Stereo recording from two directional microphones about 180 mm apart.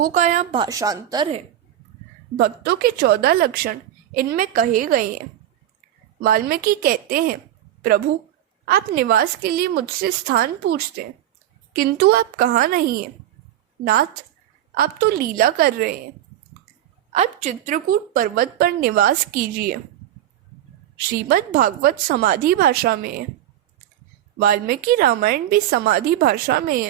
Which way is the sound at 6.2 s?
55° right (ahead or behind).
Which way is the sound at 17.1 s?
40° right (ahead or behind).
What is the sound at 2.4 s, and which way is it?
A woman's voice, 55° right (ahead or behind).